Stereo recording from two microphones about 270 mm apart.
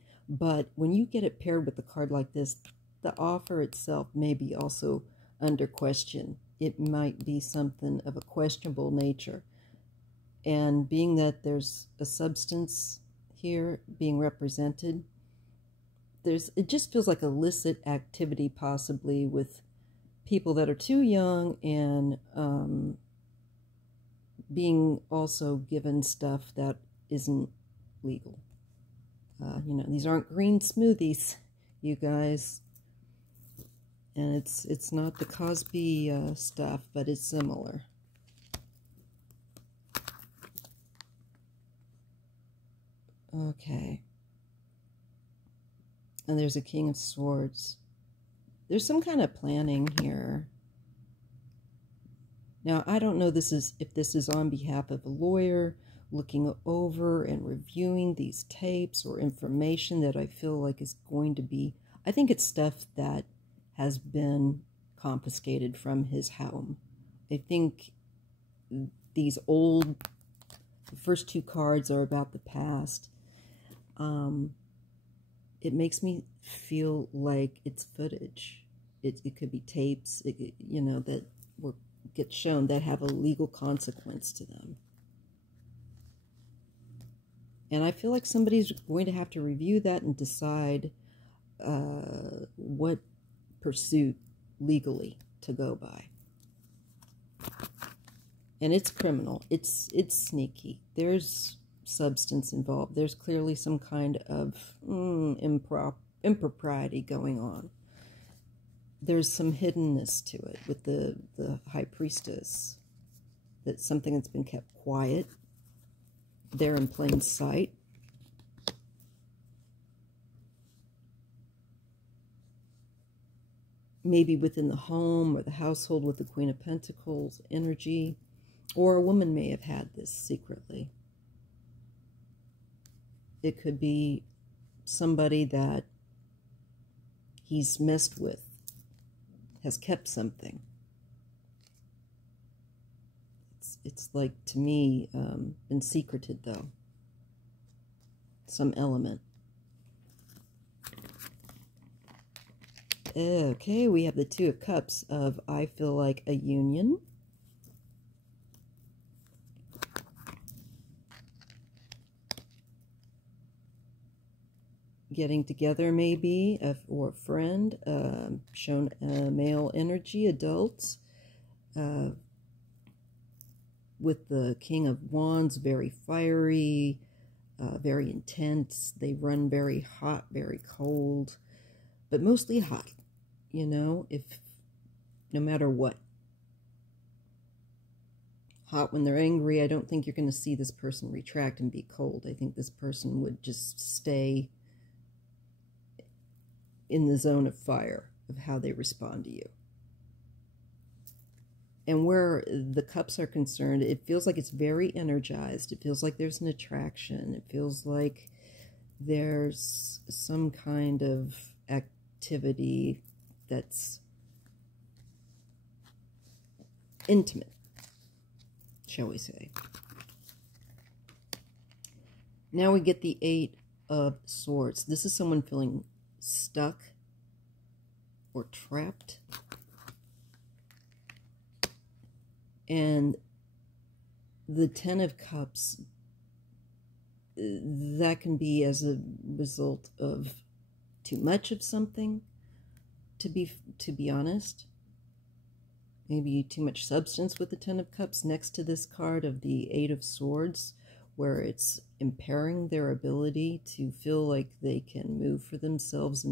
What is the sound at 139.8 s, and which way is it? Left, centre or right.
Speech, left.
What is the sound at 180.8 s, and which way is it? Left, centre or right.
Speech, left.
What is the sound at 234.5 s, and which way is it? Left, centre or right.
Speech, left.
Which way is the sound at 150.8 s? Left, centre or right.
Left.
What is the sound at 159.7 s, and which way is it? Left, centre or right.
Biting, left.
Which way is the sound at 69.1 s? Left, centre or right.
Left.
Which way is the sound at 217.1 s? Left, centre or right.
Left.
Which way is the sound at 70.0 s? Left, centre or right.
Centre.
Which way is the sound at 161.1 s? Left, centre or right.
Centre.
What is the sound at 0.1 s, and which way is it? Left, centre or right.
Speech, left.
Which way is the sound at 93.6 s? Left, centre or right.
Left.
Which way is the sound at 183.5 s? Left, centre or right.
Left.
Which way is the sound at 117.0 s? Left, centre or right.
Left.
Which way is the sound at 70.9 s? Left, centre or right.
Left.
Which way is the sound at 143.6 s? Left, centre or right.
Left.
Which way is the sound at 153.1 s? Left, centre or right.
Left.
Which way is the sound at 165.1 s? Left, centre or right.
Left.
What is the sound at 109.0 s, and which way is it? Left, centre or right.
Speech, left.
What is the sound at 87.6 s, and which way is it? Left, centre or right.
Speech, left.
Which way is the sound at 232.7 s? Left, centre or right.
Left.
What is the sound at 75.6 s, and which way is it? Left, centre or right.
Speech, left.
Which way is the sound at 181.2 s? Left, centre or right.
Left.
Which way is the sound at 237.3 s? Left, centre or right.
Left.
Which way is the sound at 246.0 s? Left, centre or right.
Left.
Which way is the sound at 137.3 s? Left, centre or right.
Left.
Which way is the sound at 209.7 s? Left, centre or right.
Left.